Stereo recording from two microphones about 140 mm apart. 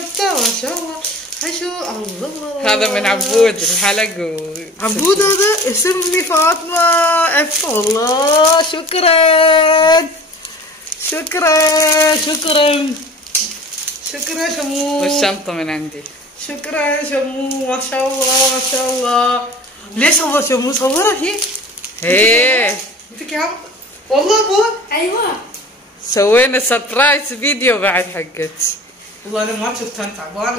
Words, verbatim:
هذا من عبود الحلق و... عبود هذا اسمي فاطمة اف. والله شكرا شكرا شكرا شكرا شمو. والشنطة من عندي. شكرا شمو. ما شاء الله ما شاء الله. ليش صور شمو؟ صورها هي؟ ايه انت كيف؟ والله ابو ايوه سوينا سربرايز فيديو بعد حقك. والله انا ما شفتها تعبانة.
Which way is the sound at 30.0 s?
Centre (ahead or behind).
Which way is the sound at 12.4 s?
40° left (ahead or behind).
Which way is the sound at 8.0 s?
30° left (ahead or behind).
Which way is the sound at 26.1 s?
20° left (ahead or behind).